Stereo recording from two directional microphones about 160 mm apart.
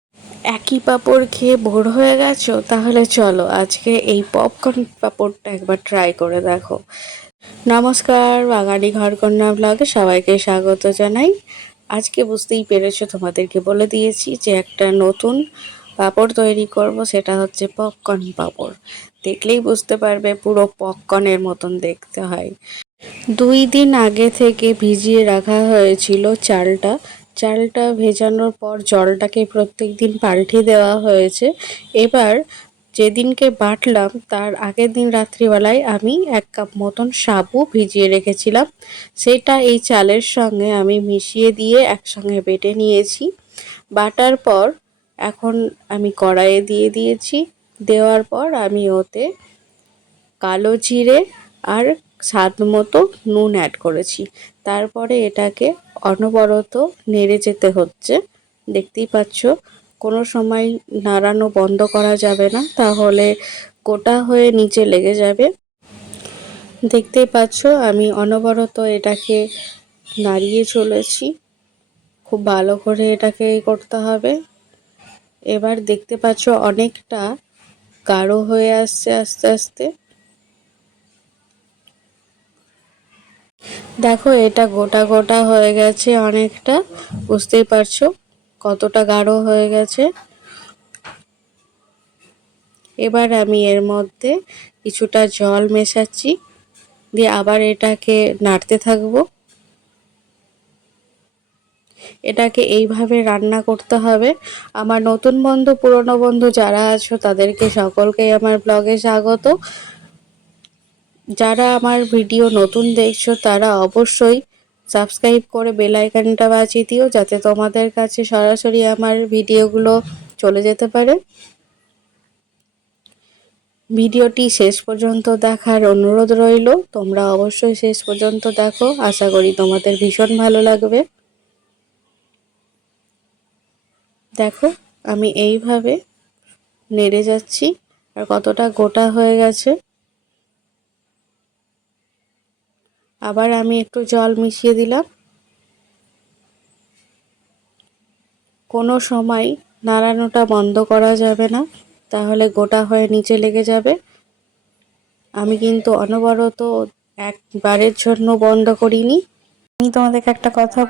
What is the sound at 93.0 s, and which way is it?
Speech, 30° right (ahead or behind).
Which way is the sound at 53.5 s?
30° right (ahead or behind).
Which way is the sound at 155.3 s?
25° right (ahead or behind).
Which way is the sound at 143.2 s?
25° right (ahead or behind).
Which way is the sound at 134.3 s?
30° right (ahead or behind).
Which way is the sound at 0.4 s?
30° right (ahead or behind).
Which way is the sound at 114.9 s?
25° right (ahead or behind).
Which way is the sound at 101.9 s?
30° right (ahead or behind).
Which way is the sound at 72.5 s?
25° right (ahead or behind).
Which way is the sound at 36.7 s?
20° right (ahead or behind).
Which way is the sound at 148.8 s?
20° right (ahead or behind).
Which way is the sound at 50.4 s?
30° right (ahead or behind).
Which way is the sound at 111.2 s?
30° right (ahead or behind).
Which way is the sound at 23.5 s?
35° right (ahead or behind).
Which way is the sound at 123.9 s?
25° right (ahead or behind).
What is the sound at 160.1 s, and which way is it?
Speech, 45° right (ahead or behind).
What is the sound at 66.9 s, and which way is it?
Speech, 25° right (ahead or behind).